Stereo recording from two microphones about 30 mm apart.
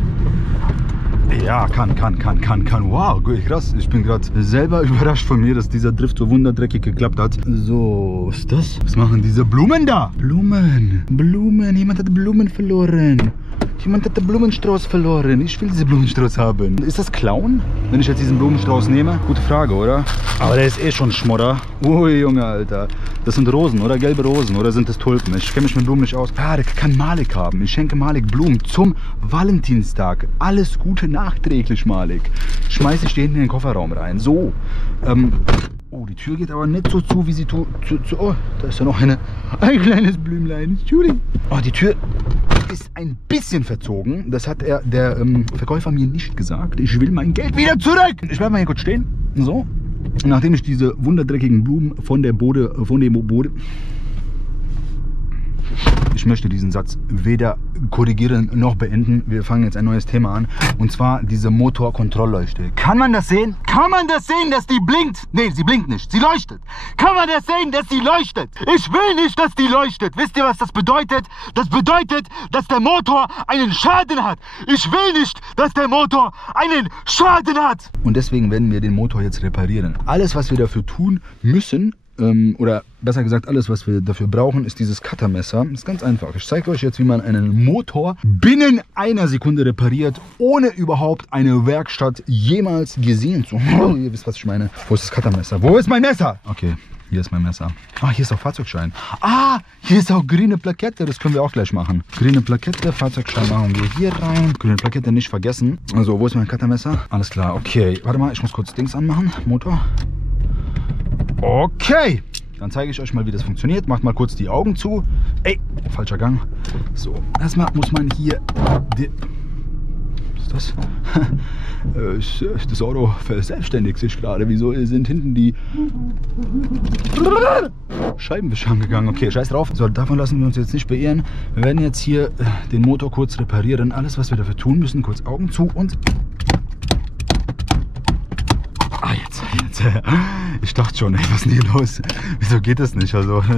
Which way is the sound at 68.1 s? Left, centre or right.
Left.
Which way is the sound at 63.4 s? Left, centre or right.
Left.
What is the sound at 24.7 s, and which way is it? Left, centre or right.
Speech, left.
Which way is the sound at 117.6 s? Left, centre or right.
Left.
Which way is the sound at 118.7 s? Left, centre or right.
Left.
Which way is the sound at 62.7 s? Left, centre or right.
Left.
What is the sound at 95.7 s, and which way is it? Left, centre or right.
Speech, centre.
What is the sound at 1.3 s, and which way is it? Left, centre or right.
Speech, centre.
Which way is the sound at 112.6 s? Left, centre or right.
Left.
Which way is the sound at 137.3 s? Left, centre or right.
Left.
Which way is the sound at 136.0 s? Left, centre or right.
Left.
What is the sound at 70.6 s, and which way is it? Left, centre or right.
Speech, left.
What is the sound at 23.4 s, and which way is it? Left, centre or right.
Speech, left.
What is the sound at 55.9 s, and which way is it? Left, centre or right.
Speech, left.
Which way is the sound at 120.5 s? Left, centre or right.
Left.